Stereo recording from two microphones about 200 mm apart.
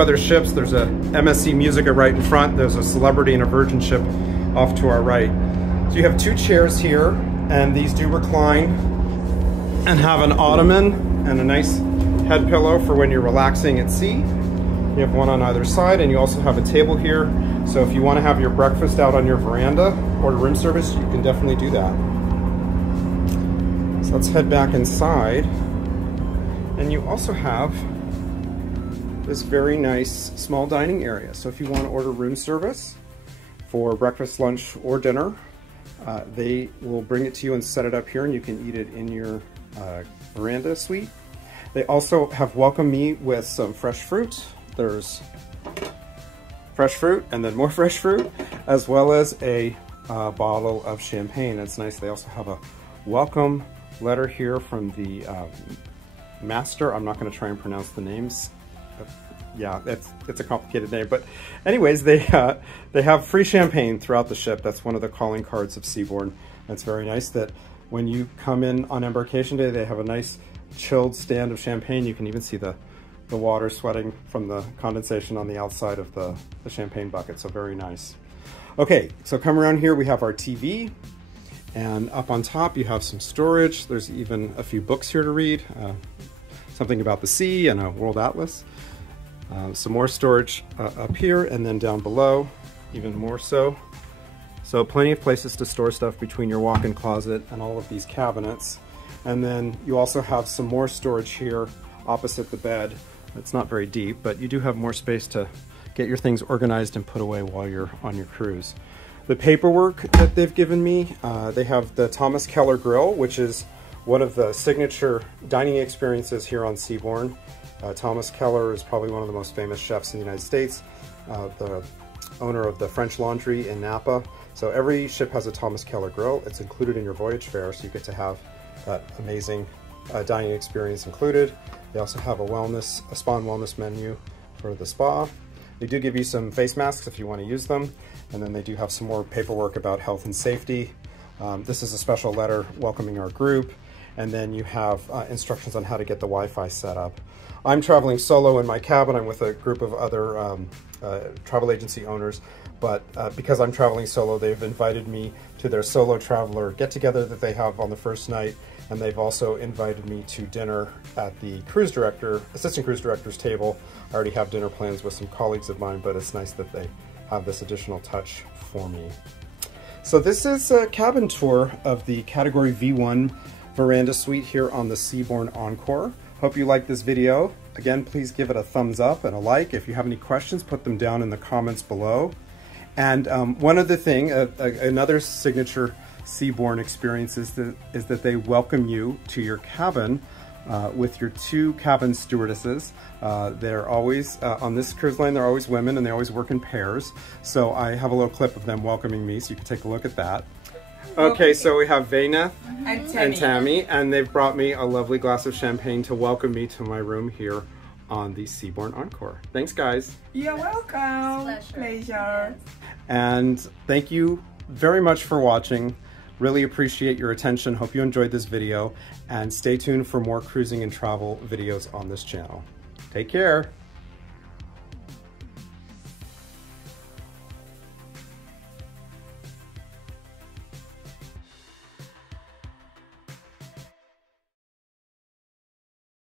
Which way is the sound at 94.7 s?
10° right (ahead or behind).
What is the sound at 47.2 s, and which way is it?
Speech, 5° right (ahead or behind).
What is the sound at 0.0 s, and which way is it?
Speech, 10° right (ahead or behind).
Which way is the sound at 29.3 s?
20° right (ahead or behind).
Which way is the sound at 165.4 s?
25° right (ahead or behind).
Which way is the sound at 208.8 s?
5° right (ahead or behind).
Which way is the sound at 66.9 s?
15° right (ahead or behind).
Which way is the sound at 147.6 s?
25° right (ahead or behind).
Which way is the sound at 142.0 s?
25° right (ahead or behind).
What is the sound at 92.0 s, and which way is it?
Speech, 5° right (ahead or behind).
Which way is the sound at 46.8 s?
5° right (ahead or behind).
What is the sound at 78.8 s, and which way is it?
Speech, 15° right (ahead or behind).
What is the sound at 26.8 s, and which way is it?
Speech, 5° right (ahead or behind).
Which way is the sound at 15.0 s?
10° right (ahead or behind).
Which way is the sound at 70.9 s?
15° right (ahead or behind).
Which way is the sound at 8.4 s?
20° right (ahead or behind).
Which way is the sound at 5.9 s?
15° right (ahead or behind).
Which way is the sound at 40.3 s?
15° right (ahead or behind).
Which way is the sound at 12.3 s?
5° left (ahead or behind).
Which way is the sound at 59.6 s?
5° right (ahead or behind).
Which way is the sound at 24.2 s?
20° right (ahead or behind).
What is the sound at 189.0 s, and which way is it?
Speech, 15° right (ahead or behind).